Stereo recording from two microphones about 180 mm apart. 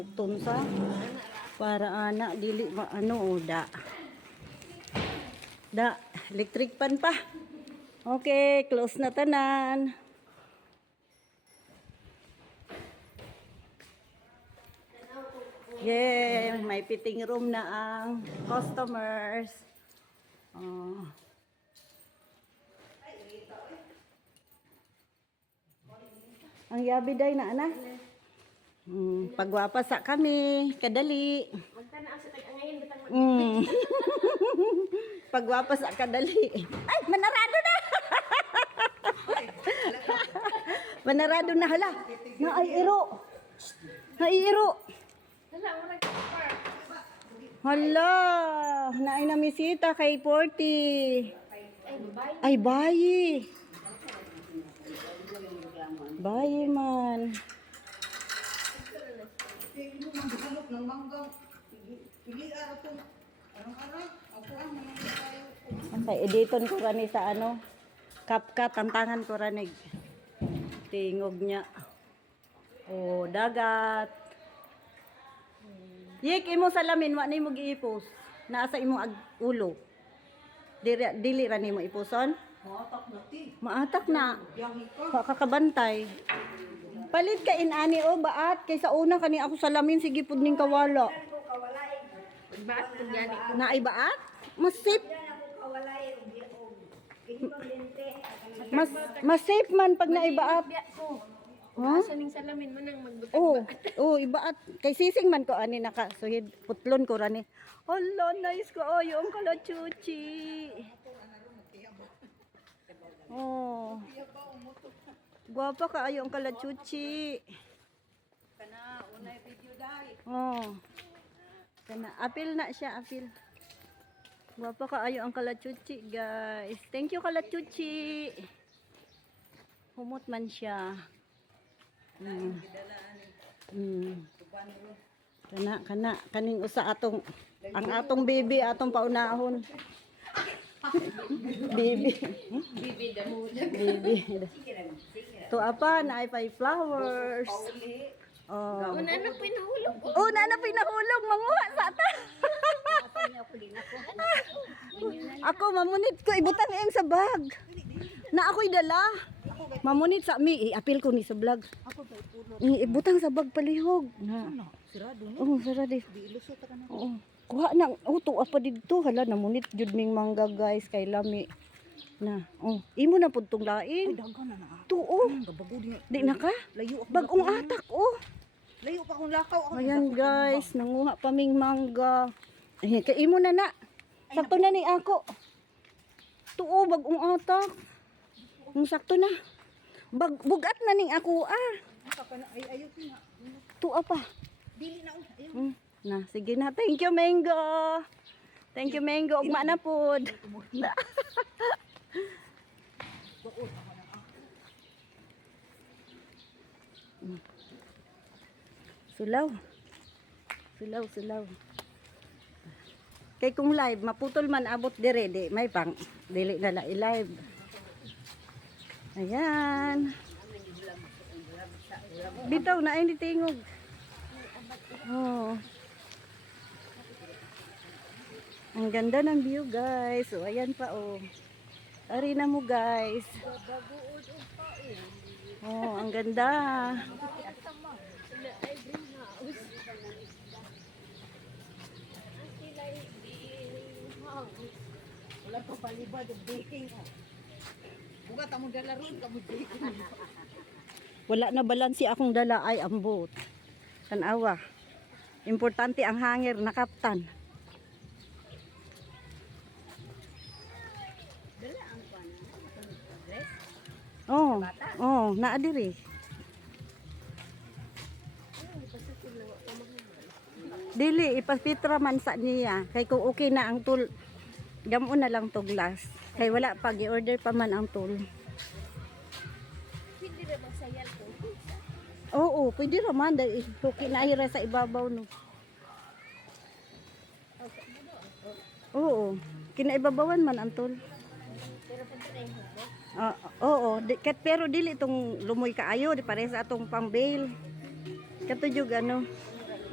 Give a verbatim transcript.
Tunsa para ana dili ano da. Da electric pan pa. Okay, close na tanan. Yeah, may fitting room na ang customers. Oh. Ang yabi day na ana. Hmm, pagwapa sa kami, kadali. Magtanaw sa tag-angayin bitang mag- mm. Pagwapa sa kadali. Ay, manarado na. Manarado na hala. Na ay iro. Na iro. Hala, ora ka. Hala, na ay namisita kay forty. Ay, bayi. Bayi man. Hindi mo maghanap ng manggang. Pili araw ito. Anong araw? Ako ang mga tayo. Antay, editon ko rani sa ano. Kapkat, tantangan ko ranig. Tingog niya. O, dagat. Yik, imo salamin. Wa na mo gi-ipos. Naasa imo ag ulo. Dili, dili rani mo ipuson? Maatak na ti. Maatak na. Kakabantay. Palit ka inani o baat kaysa una kani ako salamin sige pud ning kawala. Baat pud gani ko. Naay baat? Mas safe. Mas mas safe man pag naay baat. Ha? Sa ning salamin man nang magbutat. Oh, oh ibaat kay sising man ko ani naka suhid putlon ko rani. Hello, nice ko oh yung kala chuchi. Oh. Guwapa ka ayo ang kalachuchi. Kana unay video dai. Oh. Kana apil na siya, apil. Guwapa ka ayo ang kalachuchi, guys. Thank you kalachuchi. Humot man siya. Hmm. Hmm. Kana kana kaning usa atong ang atong baby atong paunahon. Bibi. Bibi damo. Bibi. To apa na ay pay flowers. Oh. Una na pinahulog. Una na pinahulog manguha sa ta. Ako mamunit ko ibutang iyang sa bag. Na ako'y dala. Mamunit sa mi i-apil ko ni sa vlog. Ako kay pulo. Ibutang sa bag palihog. Na. Sirado no. Oh, sirado. Diilusot ka na. Oo. Kuha na, oh, tuwa pa dito. Hala, namunit jud ning mangga guys, kay lami. Na, oh, imo na pud tong lain. Ay, dagan na na. Tuo. Di na ka? Layo ako. Bagong atak, oh. Layo pa akong lakaw. Ako ayan guys, nanguha pa ming mangga. Ay, kay imo na na. Sakto na ni ako. Tuo, bagong atak. Ang sakto na. Bag, bugat na ning ako, ah. Ay, ayos na. Tuwa pa. Dili na, oh. Ayun. Hmm. Na, sige na. Thank you, Mango. Thank you, Mango. Ugma na pod. Sulaw. Sulaw, sulaw. Kay kung live, maputol man abot dire, di may pang dili na la i-live. Ayan. Bitaw na ay ni tingog. Oh. Ang ganda ng view guys. So ayan pa oh. Ari na mo guys. Oh, ang ganda. Wala pa palibad ng baking. Bugat mo dala ron ka mo baking. Wala na balansi akong dala ay ambot. Tanawa. Importante ang hangir na kaptan. Dala ang pana, dress. Oh, oh, naadiri. Dili ipapitra man sa niya kay kung okay na ang tool. Gamo na lang to glass. Kay wala pa gi-order pa man ang tool. Hindi ra masayal ko. Oo, pwede ra man dai okay na hira sa ibabaw no. Oo, kinaibabawan man ang tool. Pero uh, oo, di, kat, pero dili itong lumoy kaayo, di pare sa atong pang bail. Kato jud ano.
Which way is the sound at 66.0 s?
5° right (ahead or behind).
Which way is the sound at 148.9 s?
60° left (ahead or behind).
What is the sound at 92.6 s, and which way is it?
A woman's voice, 65° right (ahead or behind).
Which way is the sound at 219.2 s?
10° left (ahead or behind).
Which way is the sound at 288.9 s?
Centre (ahead or behind).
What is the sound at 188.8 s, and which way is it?
Speech, 35° left (ahead or behind).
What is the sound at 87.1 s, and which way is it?
A woman's voice, 10° right (ahead or behind).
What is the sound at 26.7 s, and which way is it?
A woman's voice, 15° right (ahead or behind).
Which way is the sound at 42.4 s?
20° right (ahead or behind).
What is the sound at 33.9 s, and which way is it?
Chuckle, 15° left (ahead or behind).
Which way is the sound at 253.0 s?
45° left (ahead or behind).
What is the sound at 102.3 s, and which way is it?
A woman's voice, 45° right (ahead or behind).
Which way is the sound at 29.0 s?
25° left (ahead or behind).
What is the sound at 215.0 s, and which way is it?
Speech, 15° left (ahead or behind).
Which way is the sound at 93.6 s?
25° left (ahead or behind).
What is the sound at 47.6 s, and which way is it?
A woman's voice, 10° left (ahead or behind).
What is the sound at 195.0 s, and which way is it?
A woman's voice, 40° right (ahead or behind).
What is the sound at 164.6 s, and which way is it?
Speech, 35° right (ahead or behind).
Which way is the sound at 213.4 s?
5° left (ahead or behind).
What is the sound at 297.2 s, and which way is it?
Speech, 15° left (ahead or behind).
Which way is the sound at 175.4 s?
60° right (ahead or behind).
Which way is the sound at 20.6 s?
10° left (ahead or behind).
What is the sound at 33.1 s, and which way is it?
Speech, 35° left (ahead or behind).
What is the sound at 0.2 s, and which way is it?
Speech, 25° left (ahead or behind).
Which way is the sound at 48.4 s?
10° right (ahead or behind).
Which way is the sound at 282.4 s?
25° left (ahead or behind).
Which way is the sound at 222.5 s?
5° left (ahead or behind).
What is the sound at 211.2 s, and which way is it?
Speech, 10° left (ahead or behind).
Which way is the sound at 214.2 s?
5° right (ahead or behind).